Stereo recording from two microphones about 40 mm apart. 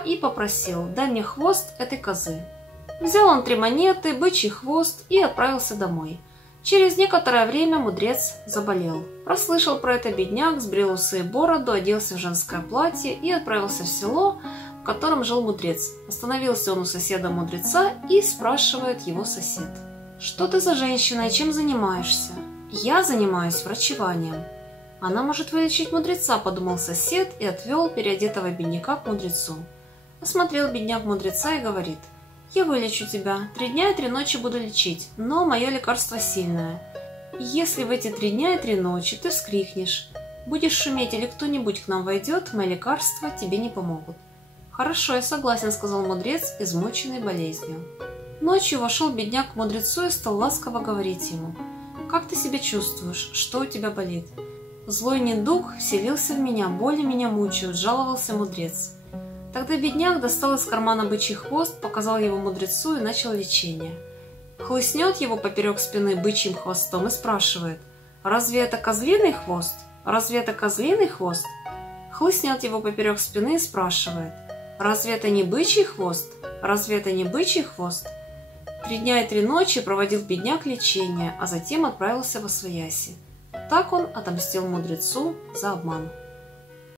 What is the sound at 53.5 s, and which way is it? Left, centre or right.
A woman's voice, left.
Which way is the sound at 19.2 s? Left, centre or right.
Left.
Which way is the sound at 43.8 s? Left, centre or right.
Left.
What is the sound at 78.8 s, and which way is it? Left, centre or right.
A woman's voice, left.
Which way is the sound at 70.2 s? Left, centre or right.
Left.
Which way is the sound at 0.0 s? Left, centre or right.
Left.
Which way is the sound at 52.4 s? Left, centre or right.
Left.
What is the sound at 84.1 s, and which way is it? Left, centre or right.
A woman's voice, left.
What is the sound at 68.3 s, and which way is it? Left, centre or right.
A woman's voice, left.